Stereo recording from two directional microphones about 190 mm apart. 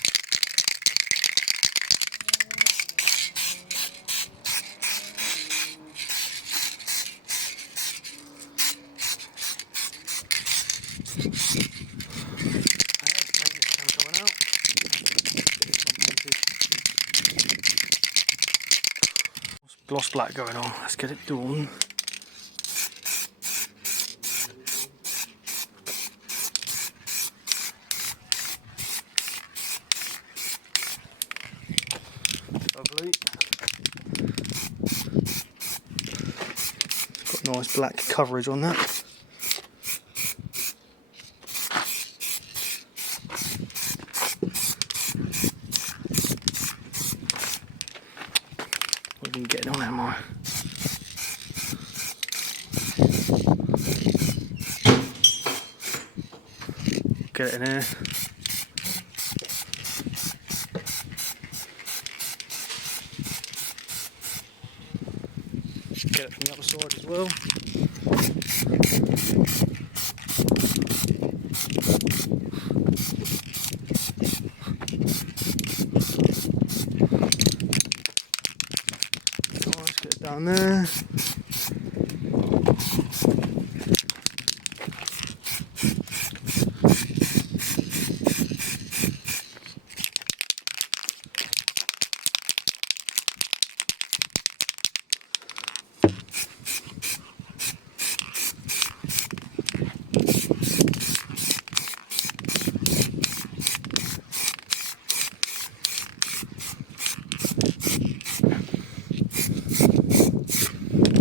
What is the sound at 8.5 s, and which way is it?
Rub, 15° left (ahead or behind).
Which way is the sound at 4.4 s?
15° left (ahead or behind).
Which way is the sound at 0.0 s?
60° left (ahead or behind).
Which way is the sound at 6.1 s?
20° left (ahead or behind).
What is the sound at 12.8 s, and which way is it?
Rattle, 60° left (ahead or behind).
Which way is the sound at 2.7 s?
40° left (ahead or behind).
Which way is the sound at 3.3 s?
30° left (ahead or behind).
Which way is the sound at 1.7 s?
35° left (ahead or behind).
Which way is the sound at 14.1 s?
55° left (ahead or behind).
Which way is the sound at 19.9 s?
Centre (ahead or behind).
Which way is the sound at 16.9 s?
35° left (ahead or behind).